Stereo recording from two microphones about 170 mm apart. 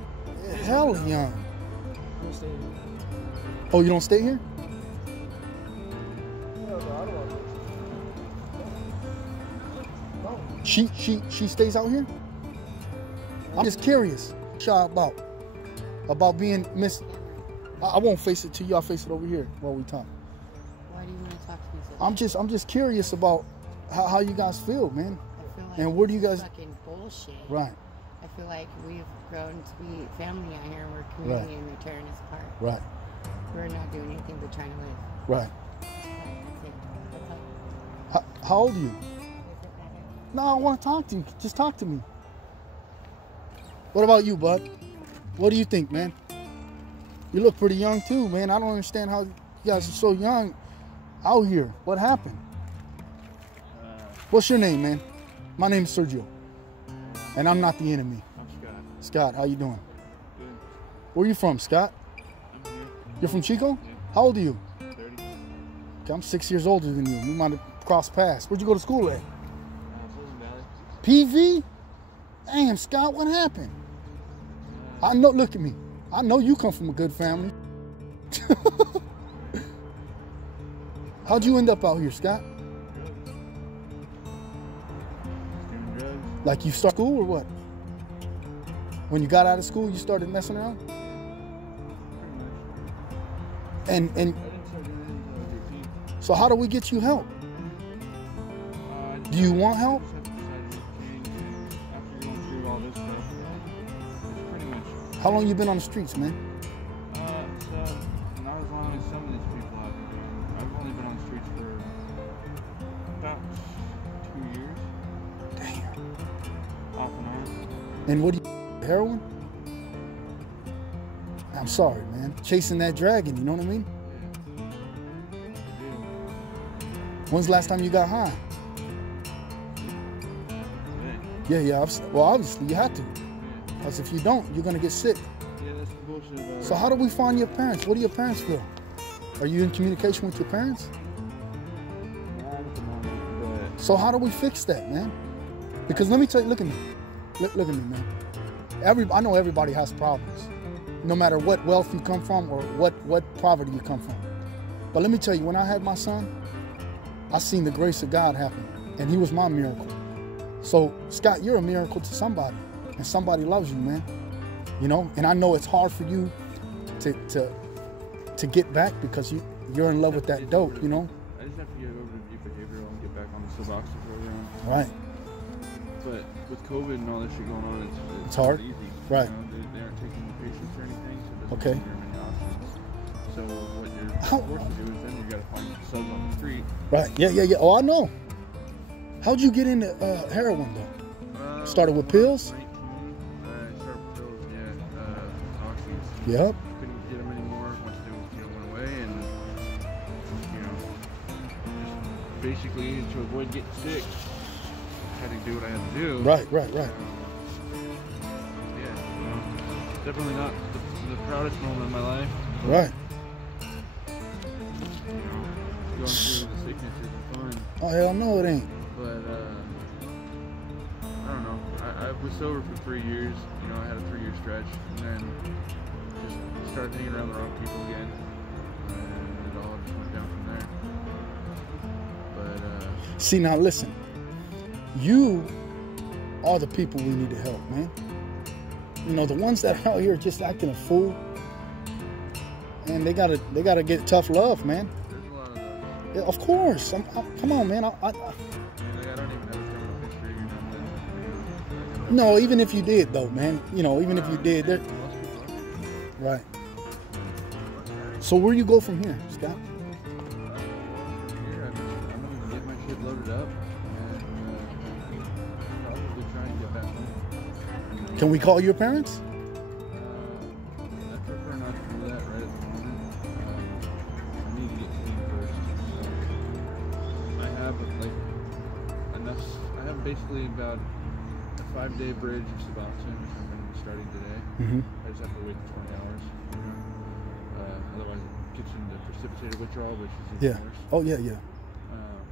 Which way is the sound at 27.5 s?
45° right (ahead or behind).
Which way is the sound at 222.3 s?
25° right (ahead or behind).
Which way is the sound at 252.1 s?
55° right (ahead or behind).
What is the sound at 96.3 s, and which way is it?
Speech, 55° right (ahead or behind).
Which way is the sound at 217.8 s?
55° right (ahead or behind).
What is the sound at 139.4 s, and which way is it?
Speech, 50° right (ahead or behind).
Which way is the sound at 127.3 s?
55° right (ahead or behind).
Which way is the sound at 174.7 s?
45° right (ahead or behind).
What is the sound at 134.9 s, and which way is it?
Music, 55° right (ahead or behind).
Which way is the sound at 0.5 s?
50° right (ahead or behind).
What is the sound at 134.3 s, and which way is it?
Speech, 55° right (ahead or behind).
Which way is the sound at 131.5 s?
60° right (ahead or behind).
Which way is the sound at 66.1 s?
55° right (ahead or behind).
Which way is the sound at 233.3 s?
50° right (ahead or behind).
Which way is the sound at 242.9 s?
50° right (ahead or behind).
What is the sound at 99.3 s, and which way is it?
Speech, 55° right (ahead or behind).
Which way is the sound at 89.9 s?
55° right (ahead or behind).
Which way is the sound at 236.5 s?
55° right (ahead or behind).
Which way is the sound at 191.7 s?
55° right (ahead or behind).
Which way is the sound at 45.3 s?
50° right (ahead or behind).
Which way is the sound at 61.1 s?
50° right (ahead or behind).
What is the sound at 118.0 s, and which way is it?
Speech, 60° right (ahead or behind).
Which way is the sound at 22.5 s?
45° right (ahead or behind).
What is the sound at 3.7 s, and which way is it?
Speech, 55° right (ahead or behind).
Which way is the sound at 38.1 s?
50° right (ahead or behind).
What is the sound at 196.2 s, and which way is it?
Speech, 55° right (ahead or behind).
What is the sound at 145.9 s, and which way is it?
Speech, 55° right (ahead or behind).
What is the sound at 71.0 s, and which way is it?
Speech, 50° right (ahead or behind).